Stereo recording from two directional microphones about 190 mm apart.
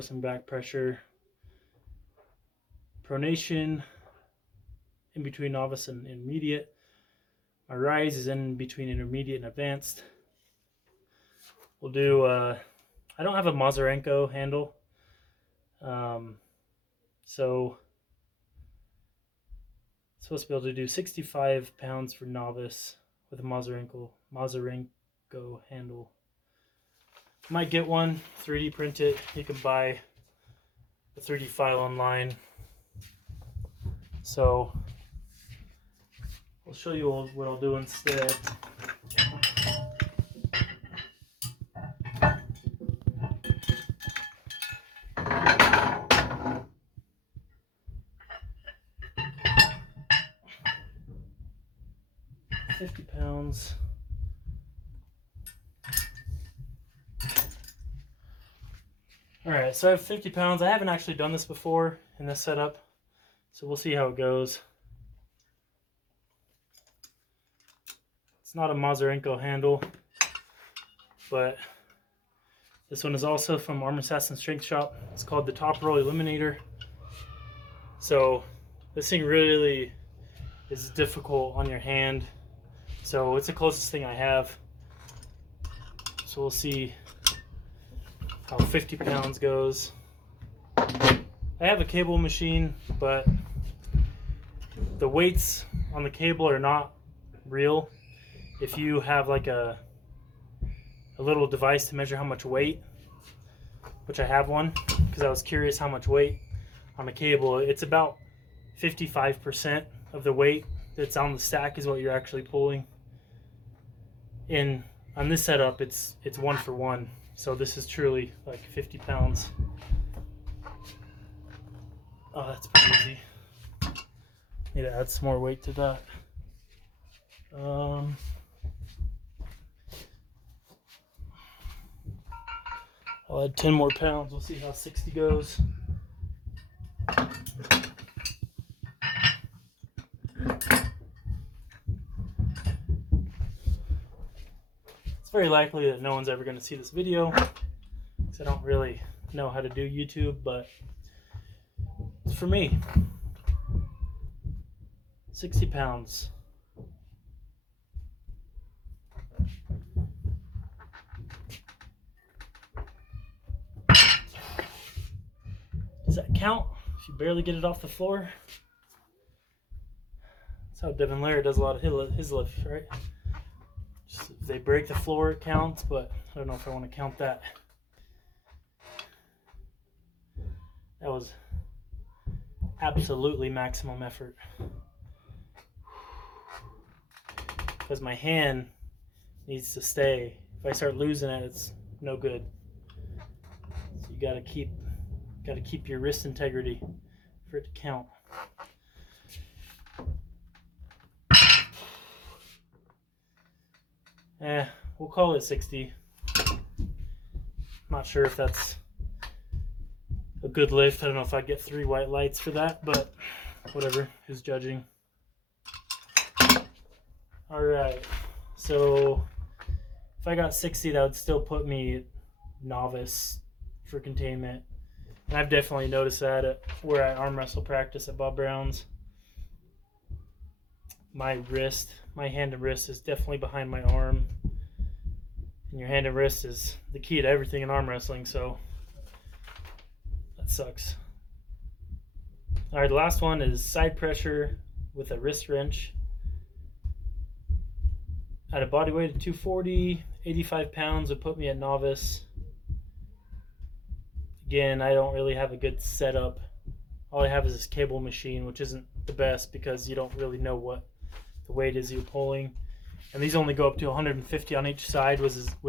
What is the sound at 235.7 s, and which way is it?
Speech, 5° left (ahead or behind).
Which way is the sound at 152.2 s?
10° left (ahead or behind).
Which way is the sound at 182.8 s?
10° left (ahead or behind).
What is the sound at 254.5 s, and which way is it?
Speech, 10° left (ahead or behind).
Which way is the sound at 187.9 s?
10° left (ahead or behind).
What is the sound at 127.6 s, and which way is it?
Speech, 35° left (ahead or behind).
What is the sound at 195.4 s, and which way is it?
Speech, 10° left (ahead or behind).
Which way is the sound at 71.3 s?
10° left (ahead or behind).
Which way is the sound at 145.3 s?
15° left (ahead or behind).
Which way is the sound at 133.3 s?
30° left (ahead or behind).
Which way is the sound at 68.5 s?
10° left (ahead or behind).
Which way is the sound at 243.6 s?
10° left (ahead or behind).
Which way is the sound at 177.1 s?
10° left (ahead or behind).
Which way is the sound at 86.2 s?
10° left (ahead or behind).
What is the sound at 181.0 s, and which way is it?
Speech, 10° left (ahead or behind).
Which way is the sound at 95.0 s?
10° left (ahead or behind).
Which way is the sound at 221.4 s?
10° left (ahead or behind).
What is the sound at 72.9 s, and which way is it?
Speech, 5° left (ahead or behind).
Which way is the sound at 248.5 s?
10° left (ahead or behind).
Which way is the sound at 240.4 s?
10° left (ahead or behind).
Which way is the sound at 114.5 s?
10° left (ahead or behind).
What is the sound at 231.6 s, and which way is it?
Speech, 10° left (ahead or behind).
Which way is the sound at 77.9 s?
10° left (ahead or behind).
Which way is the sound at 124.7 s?
15° left (ahead or behind).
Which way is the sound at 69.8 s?
10° right (ahead or behind).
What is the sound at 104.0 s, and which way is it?
Speech, 15° left (ahead or behind).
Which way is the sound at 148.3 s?
10° left (ahead or behind).